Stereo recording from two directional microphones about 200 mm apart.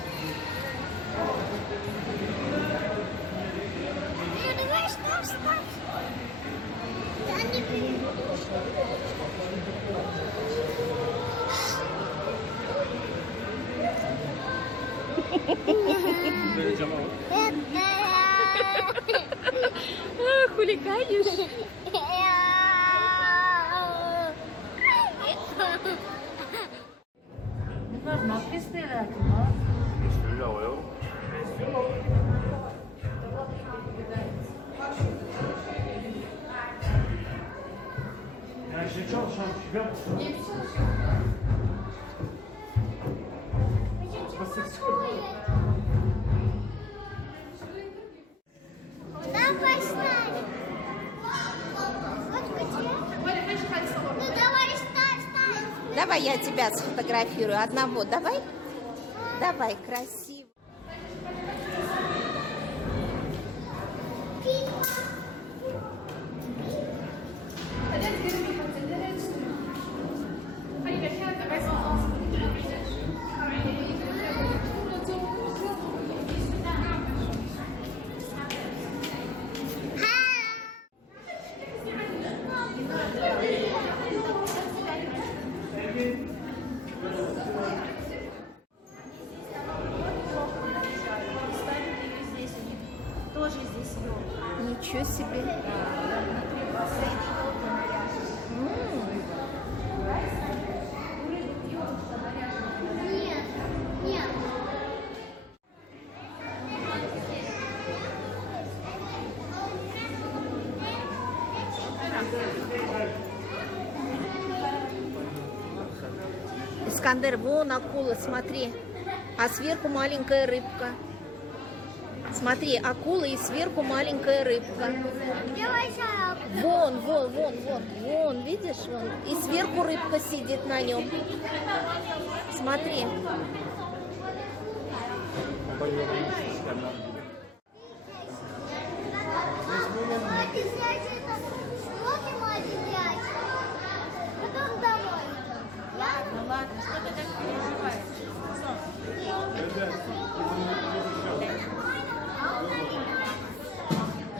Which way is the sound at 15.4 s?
20° right (ahead or behind).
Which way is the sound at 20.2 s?
5° right (ahead or behind).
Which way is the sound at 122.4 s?
Centre (ahead or behind).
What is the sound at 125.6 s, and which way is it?
A child's voice, 10° left (ahead or behind).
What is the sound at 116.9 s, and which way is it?
A woman's voice, 5° right (ahead or behind).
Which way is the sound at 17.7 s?
25° left (ahead or behind).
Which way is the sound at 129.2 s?
10° right (ahead or behind).